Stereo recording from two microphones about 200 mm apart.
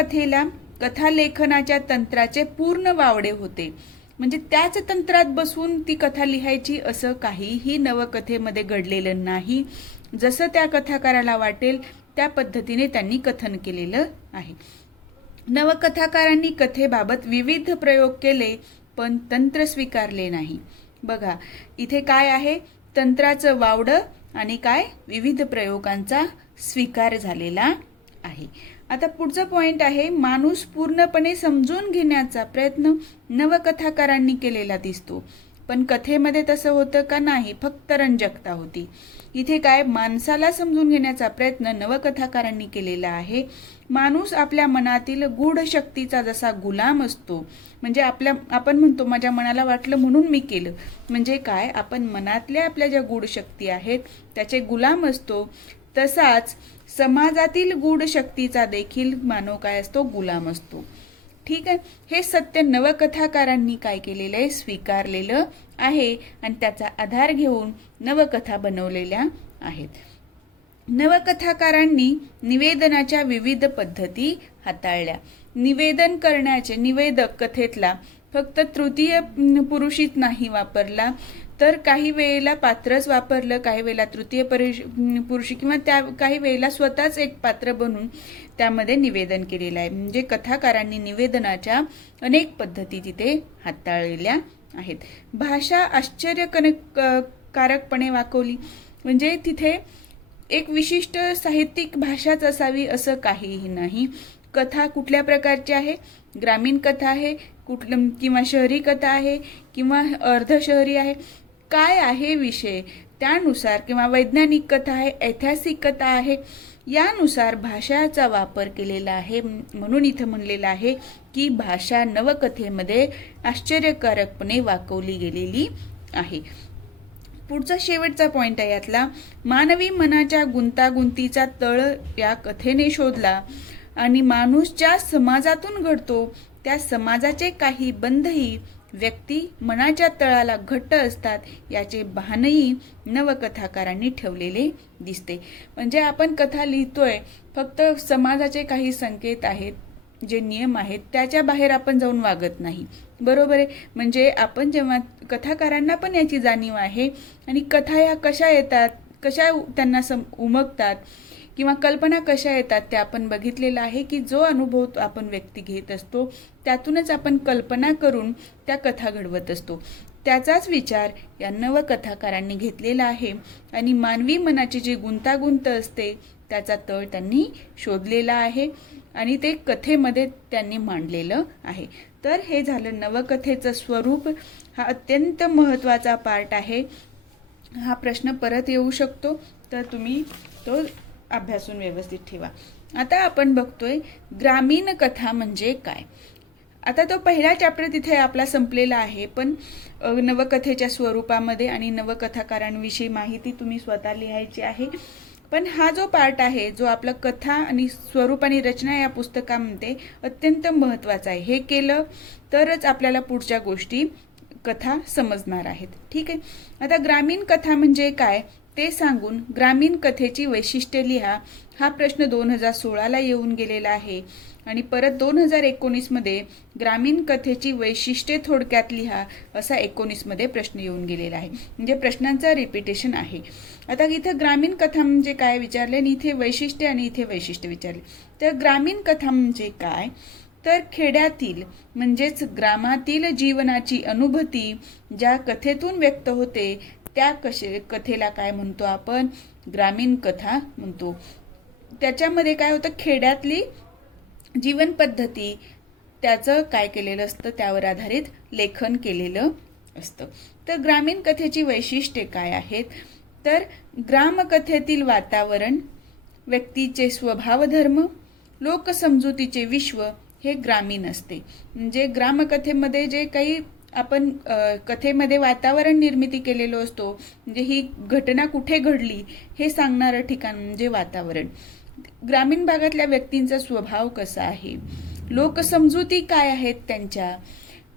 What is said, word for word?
कथेला कथालेखनाच्या तंत्राचे पूर्ण वावडे होते. म्हणजे त्याच तंत्रात बसून ती कथा लिहायची असं काहीही नवकथेमध्ये घडलेलं नाही. जसं त्या कथाकाराला वाटेल त्या पद्धतीने त्यांनी कथन केलेलं आहे. नवकथाकारांनी कथेबाबत विविध प्रयोग केले पण तंत्र स्वीकारले नाही. बघा इथे काय आहे, तंत्राचं वावडं आणि काय विविध प्रयोगांचा स्वीकार झालेला आहे. आता पुढचा पॉइंट आहे, माणूस पूर्णपणे समजून घेण्याचा प्रयत्न नवकथाकारांनी केलेला दिसतो. पण कथेमध्ये तसं होतं का? नाही, फक्त रंजकता होती. इथे काय, माणसाला समजून घेण्याचा प्रयत्न नवकथाकारांनी केलेला आहे. माणूस आपल्या मनातील गूढ शक्तीचा जसा गुलाम असतो, म्हणजे आपल्या आपण म्हणतो माझ्या मनाला वाटलं म्हणून मी केलं, म्हणजे काय, आपण मनातल्या आपल्या ज्या गूढ शक्ती आहेत त्याचे गुलाम असतो. तसाच समाजातील गूढ शक्तीचा देखील मानव काय असतो, गुलाम असतो. ठीक आहे, हे सत्य नवकथाकारांनी काय केलेलं आहे, स्वीकारलेलं आहे आणि त्याचा आधार घेऊन नवकथा बनवलेल्या आहेत. नवकथाकारांनी निवेदनाच्या विविध पद्धती हाताळल्या. निवेदन करण्याचे निवेदक कथेतला फक्त तृतीय पुरुषीच नाही वापरला, तर काही वेळेला पात्रच वापरलं, काही वेळेला तृतीय पुरुषी किंवा त्या काही वेळेला स्वतःच एक पात्र बनून त्यामध्ये निवेदन केलेलं आहे. म्हणजे कथाकारांनी निवेदनाच्या अनेक पद्धती तिथे हाताळलेल्या आहेत. भाषा आश्चर्यकारकपणे वाकवली, म्हणजे तिथे एक विशिष्ट साहित्यिक भाषाच असावी असं काहीही नाही. कथा कुठल्या प्रकारची आहे, ग्रामीण कथा आहे कुठलं किंवा शहरी कथा आहे किंवा अर्धशहरी आहे, काय आहे विषय त्यानुसार, किंवा वैज्ञानिक कथा आहे, ऐतिहासिक कथा आहे, यानुसार भाषाचा वापर केलेला आहे. म्हणून इथं म्हणलेलं आहे की भाषा नवकथेमध्ये आश्चर्यकारकपणे वाकवली गेलेली आहे. पुढचा शेवटचा पॉइंट आहे यातला, मानवी मनाच्या गुंतागुंतीचा तळ या कथेने शोधला आणि माणूस ज्या समाजातून घडतो त्या समाजाचे काही बंधही व्यक्ती मनाच्या तळाला घट्ट असतात याचे भानही नवकथाकारांनी ठेवलेले दिसते. म्हणजे आपण कथा लिहितोय, फक्त समाजाचे काही संकेत आहेत, जे नियम आहेत त्याच्या बाहेर आपण जाऊन वागत नाही. बरोबर आहे, म्हणजे आपण जेव्हा कथाकारांना पण याची जाणीव आहे आणि कथा ह्या कशा येतात, कशा त्यांना सम उमगतात किंवा कल्पना कशा येतात ते आपण बघितलेलं आहे की जो अनुभव आपण व्यक्ती घेत असतो त्यातूनच आपण कल्पना करून त्या कथा घडवत असतो. त्याचाच विचार या नवकथाकारांनी घेतलेला आहे आणि मानवी मनाची जी गुंतागुंत असते त्याचा तळ त्यांनी शोधलेला आहे आणि ते कथेमध्ये त्यांनी मांडलेलं आहे. तर हे झालं नवकथेचं स्वरूप. हा अत्यंत महत्त्वाचा पार्ट आहे. हा प्रश्न परत येऊ शकतो, तर तुम्ही तो अभ्यासून व्यवस्थित ठेवा. आता आपण बघतोय ग्रामीण कथा म्हणजे काय. आता तो पहिला चॅप्टर तिथे आपला संपलेला आहे, पण नवकथेच्या स्वरूपामध्ये आणि नवकथाकारांविषयी माहिती तुम्ही स्वतः लिहायची आहे. पण हा जो पार्ट आहे, जो आपला कथा आणि स्वरूप आणि रचना या पुस्तकामध्ये अत्यंत महत्त्वाचा आहे. हे केलं तरच आपल्याला पुढच्या गोष्टी कथा समजणार आहेत. ठीक आहे, आता ग्रामीण कथा म्हणजे काय ते सांगून ग्रामीण कथेची वैशिष्ट्ये लिहा हा प्रश्न दोन हजार सोळाला येऊन गेलेला आहे आणि परत दोन हजार एकोणीसमध्ये ग्रामीण कथेची वैशिष्ट्ये थोडक्यात लिहा असा एकोणीसमध्ये प्रश्न येऊन गेलेला आहे. म्हणजे प्रश्नांचं रिपिटेशन आहे. आता इथं ग्रामीण कथा म्हणजे काय विचारले आणि इथे वैशिष्ट्ये आणि इथे वैशिष्ट्य विचारले. तर ग्रामीण कथा म्हणजे काय, तर खेड्यातील म्हणजेच ग्रामातील जीवनाची अनुभूती ज्या कथेतून व्यक्त होते त्या कशे कथेला काय म्हणतो आपण, ग्रामीण कथा म्हणतो. त्याच्यामध्ये काय होतं, खेड्यातली जीवन पद्धती त्याचं काय केलेलं असतं, त्यावर आधारित लेखन केलेलं असतं. तर ग्रामीण कथेची वैशिष्ट्ये काय आहेत, तर ग्रामकथेतील वातावरण, व्यक्तीचे स्वभावधर्म, लोकसमजुतीचे विश्व हे ग्रामीण असते. म्हणजे ग्रामकथेमध्ये जे काही आपण कथेमध्ये वातावरण निर्मिती केलेलो असतो, म्हणजे ही घटना कुठे घडली हे सांगणारं ठिकाण म्हणजे वातावरण. ग्रामीण भागातल्या व्यक्तींचा स्वभाव कसा आहे, लोकसमजुती काय आहेत त्यांच्या,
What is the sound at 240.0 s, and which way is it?
A woman's voice, 50° left (ahead or behind).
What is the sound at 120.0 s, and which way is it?
A woman's voice, 50° left (ahead or behind).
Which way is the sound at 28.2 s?
50° left (ahead or behind).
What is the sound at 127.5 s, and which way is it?
A woman's voice, 50° left (ahead or behind).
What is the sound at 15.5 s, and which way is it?
A woman's voice, 50° left (ahead or behind).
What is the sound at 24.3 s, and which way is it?
A woman's voice, 50° left (ahead or behind).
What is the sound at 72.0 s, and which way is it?
A woman's voice, 50° left (ahead or behind).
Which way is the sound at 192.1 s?
55° left (ahead or behind).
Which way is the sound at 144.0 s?
50° left (ahead or behind).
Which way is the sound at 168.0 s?
50° left (ahead or behind).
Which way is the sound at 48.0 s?
50° left (ahead or behind).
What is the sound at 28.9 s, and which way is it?
A woman's voice, 50° left (ahead or behind).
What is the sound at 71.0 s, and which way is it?
Speech, 50° left (ahead or behind).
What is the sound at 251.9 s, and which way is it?
A woman's voice, 50° left (ahead or behind).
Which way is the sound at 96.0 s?
50° left (ahead or behind).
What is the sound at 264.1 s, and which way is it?
A woman's voice, 50° left (ahead or behind).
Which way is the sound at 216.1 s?
50° left (ahead or behind).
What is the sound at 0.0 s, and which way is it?
A woman's voice, 50° left (ahead or behind).